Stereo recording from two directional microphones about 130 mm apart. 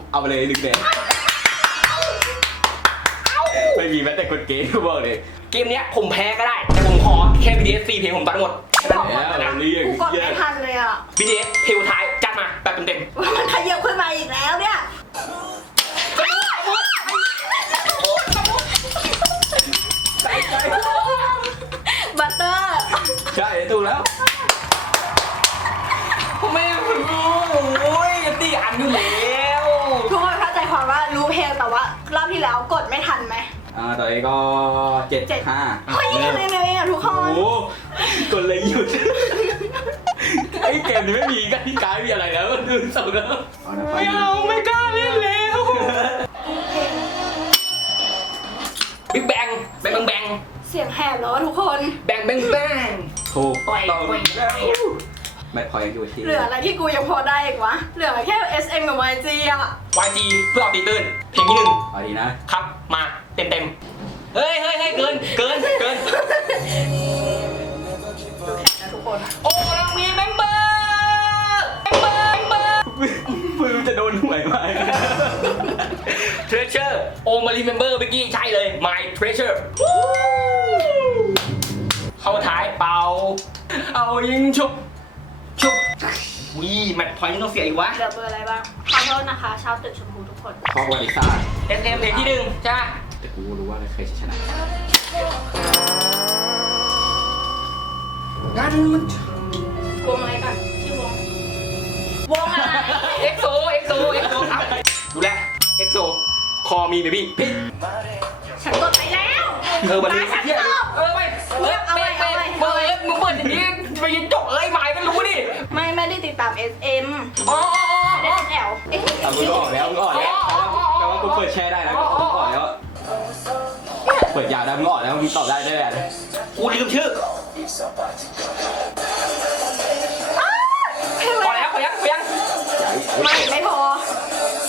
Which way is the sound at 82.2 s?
10° left (ahead or behind).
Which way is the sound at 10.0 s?
10° right (ahead or behind).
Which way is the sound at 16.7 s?
5° right (ahead or behind).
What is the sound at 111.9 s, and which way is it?
Speech, 10° right (ahead or behind).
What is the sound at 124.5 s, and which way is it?
Speech, 35° right (ahead or behind).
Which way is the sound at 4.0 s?
30° right (ahead or behind).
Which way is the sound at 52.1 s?
5° left (ahead or behind).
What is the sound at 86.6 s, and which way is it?
Speech, 10° left (ahead or behind).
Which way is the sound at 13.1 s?
10° right (ahead or behind).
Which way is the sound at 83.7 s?
10° left (ahead or behind).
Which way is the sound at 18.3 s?
10° right (ahead or behind).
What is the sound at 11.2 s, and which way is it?
Music, centre (ahead or behind).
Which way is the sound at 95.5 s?
Centre (ahead or behind).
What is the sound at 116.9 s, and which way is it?
Music, 5° right (ahead or behind).